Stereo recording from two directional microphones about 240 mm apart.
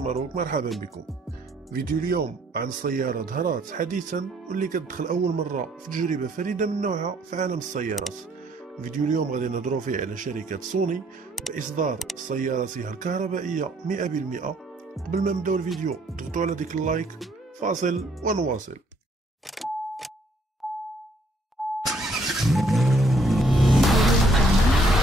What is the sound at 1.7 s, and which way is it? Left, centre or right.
Speech, right.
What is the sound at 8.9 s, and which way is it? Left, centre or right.
Speech, right.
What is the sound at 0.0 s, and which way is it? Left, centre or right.
Speech, right.